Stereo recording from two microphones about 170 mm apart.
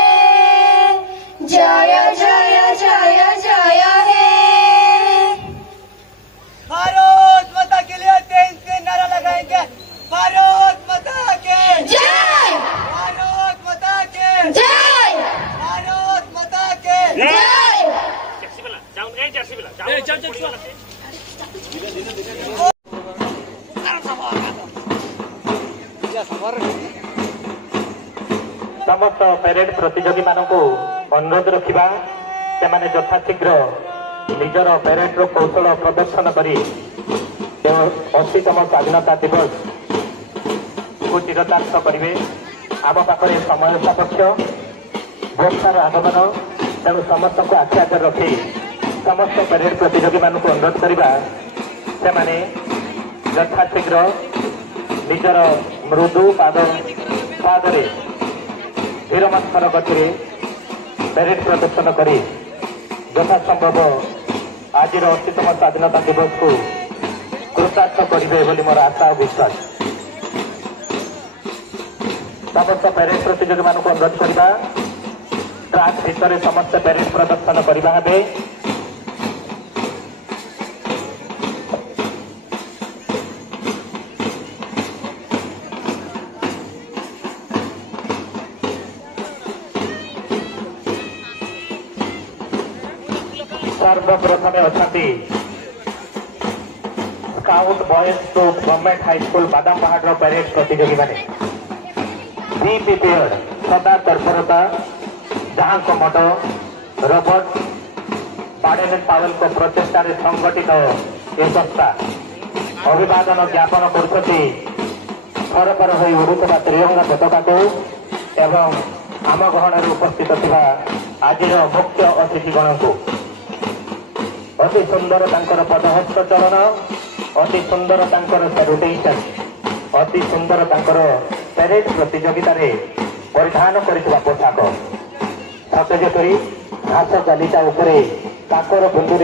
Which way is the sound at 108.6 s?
30° left (ahead or behind).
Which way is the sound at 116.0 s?
40° left (ahead or behind).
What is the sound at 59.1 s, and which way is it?
Speech, 35° left (ahead or behind).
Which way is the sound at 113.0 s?
45° left (ahead or behind).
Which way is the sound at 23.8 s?
40° right (ahead or behind).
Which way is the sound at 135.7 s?
50° left (ahead or behind).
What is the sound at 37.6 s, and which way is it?
A man's voice, 35° left (ahead or behind).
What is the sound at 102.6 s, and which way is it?
Speech, 40° left (ahead or behind).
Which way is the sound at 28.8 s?
40° left (ahead or behind).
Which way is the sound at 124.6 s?
40° left (ahead or behind).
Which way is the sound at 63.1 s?
35° left (ahead or behind).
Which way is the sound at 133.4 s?
55° left (ahead or behind).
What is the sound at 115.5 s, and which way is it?
Speech, 40° left (ahead or behind).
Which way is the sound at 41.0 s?
35° left (ahead or behind).